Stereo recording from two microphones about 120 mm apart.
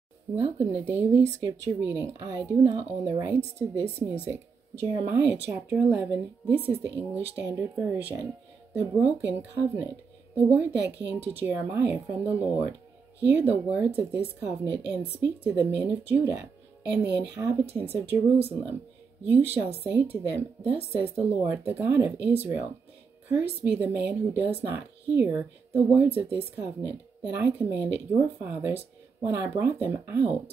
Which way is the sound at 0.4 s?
20° right (ahead or behind).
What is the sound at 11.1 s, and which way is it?
Speech, 15° right (ahead or behind).